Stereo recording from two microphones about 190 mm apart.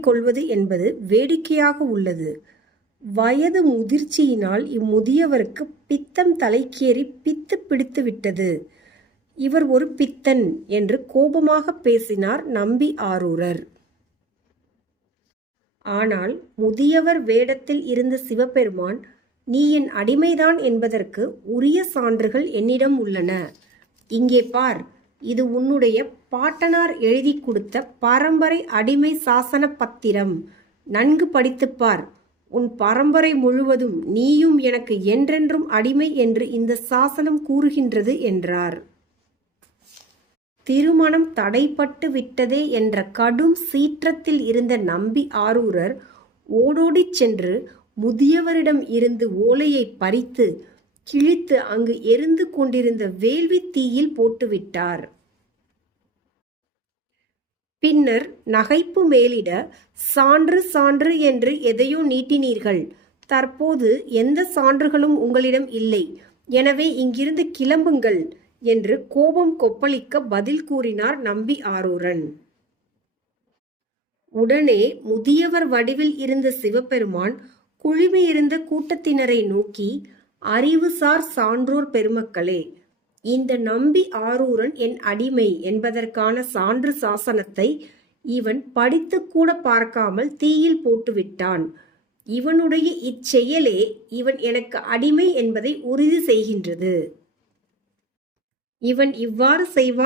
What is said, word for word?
கொள்வது என்பது வேடிக்கையாக உள்ளது. வயது முதிர்ச்சியினால் இம்முதியவருக்கு பித்தம் தலைக்கேறி பித்து பிடித்து விட்டது. இவர் ஒரு பித்தன் என்று கோபமாக பேசினார் நம்பி ஆரூரர். ஆனால் முதியவர் வேடத்தில் இருந்த சிவபெருமான், நீ என் அடிமைதான் என்பதற்கு உரிய சான்றுகள் என்னிடம் உள்ளன. இங்கே பார், இது உன்னுடைய பாட்டனார் எழுதி கொடுத்த பரம்பரை அடிமை சாசன பத்திரம். நன்கு படித்துப்பார். உன் பரம்பரை முழுவதும் நீயும் எனக்கு என்றென்றும் அடிமை என்று இந்த சாசனம் கூறுகின்றது என்றார். திருமணம் தடைப்பட்டு விட்டதே என்ற கடும் சீற்றத்தில் இருந்த நம்பி ஆரூரர் ஓடோடி சென்று முதியவரிடம் இருந்து ஓலையை பறித்து கிழித்து அங்கு எரிந்து கொண்டிருந்த வேள்வி தீயில் போட்டுவிட்டார். பின்னர் நகைப்பு மேலிட, சான்று சான்று என்று எதையோ நீட்டினீர்கள். தற்போது எந்த சான்றுகளும் உங்களிடம் இல்லை. எனவே இங்கிருந்து கிளம்புங்கள் என்று கோபம் கொப்பளிக்க பதில் கூறினார் நம்பி ஆரூரன். உடனே முதியவர் வடிவில் இருந்த சிவபெருமான் குழுமியிருந்த கூட்டத்தினரை நோக்கி, அறிவுசார் சான்றோர் பெருமக்களே, இந்த நம்பி ஆரூரன் என் அடிமை என்பதற்கான சான்று சாசனத்தை இவன் படித்து கூட பார்க்காமல் தீயில் போட்டுவிட்டான். இவனுடைய இச்செயலே இவன் எனக்கு அடிமை என்பதை உறுதி செய்கின்றது. இவன் இவ்வாறு செய்வான்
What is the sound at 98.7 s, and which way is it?
A woman's voice, 60° right (ahead or behind).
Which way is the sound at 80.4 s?
70° right (ahead or behind).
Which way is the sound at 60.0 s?
65° right (ahead or behind).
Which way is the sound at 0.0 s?
65° right (ahead or behind).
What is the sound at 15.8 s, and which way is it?
A woman's voice, 65° right (ahead or behind).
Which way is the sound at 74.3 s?
60° right (ahead or behind).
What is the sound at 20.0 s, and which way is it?
A woman's voice, 75° right (ahead or behind).